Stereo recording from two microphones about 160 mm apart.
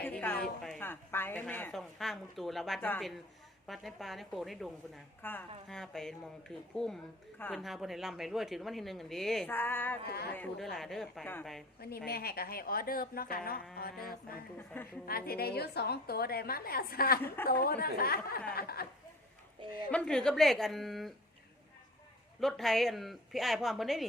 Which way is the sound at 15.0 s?
70° left (ahead or behind).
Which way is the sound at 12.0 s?
70° left (ahead or behind).